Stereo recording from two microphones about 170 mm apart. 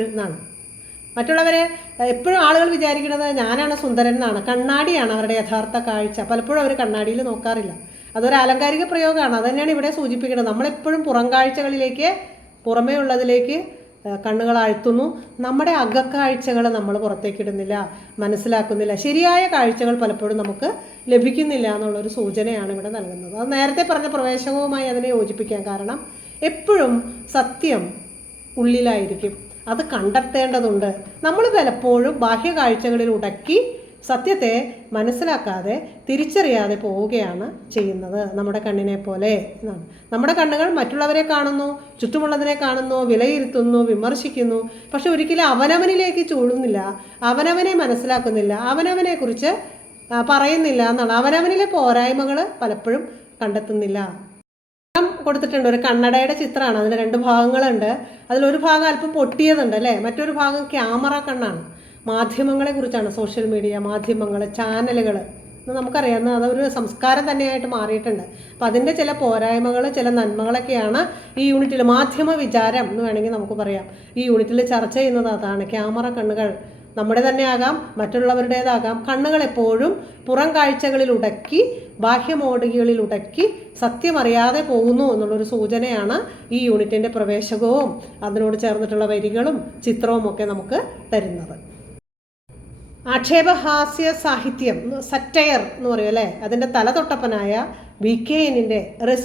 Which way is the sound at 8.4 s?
35° right (ahead or behind).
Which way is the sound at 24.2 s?
35° right (ahead or behind).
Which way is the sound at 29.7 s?
10° right (ahead or behind).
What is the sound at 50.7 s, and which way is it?
A woman's voice, 10° right (ahead or behind).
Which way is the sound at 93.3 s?
10° right (ahead or behind).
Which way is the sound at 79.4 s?
10° right (ahead or behind).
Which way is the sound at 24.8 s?
10° right (ahead or behind).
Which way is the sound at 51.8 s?
35° right (ahead or behind).